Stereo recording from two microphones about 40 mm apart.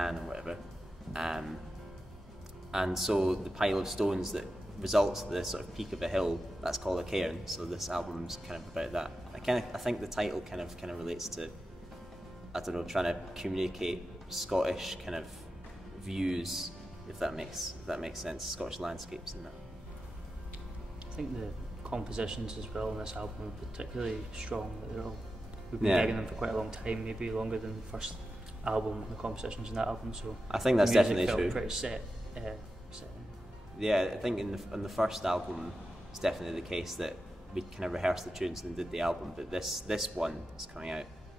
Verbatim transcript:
or whatever. Um, and so the pile of stones that results at the sort of peak of a hill, that's called a cairn. So this album's kind of about that. I kind of, I think the title kind of kind of relates to, I don't know, trying to communicate Scottish kind of views, if that makes if that makes sense, Scottish landscapes and that. I think the compositions as well in this album are particularly strong. They're all, we've been yeah. getting them for quite a long time, maybe longer than the first album, the compositions in that album. So I think that's definitely felt true. Pretty set. Uh, set yeah, I think in the in the first album, it's definitely the case that we kind of rehearsed the tunes and did the album. But this this one is coming out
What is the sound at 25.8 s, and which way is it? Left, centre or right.
Speech, centre.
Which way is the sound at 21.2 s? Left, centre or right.
Centre.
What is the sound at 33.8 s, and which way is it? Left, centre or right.
Speech, centre.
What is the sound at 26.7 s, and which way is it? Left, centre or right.
Speech, right.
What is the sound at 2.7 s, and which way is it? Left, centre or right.
Speech, centre.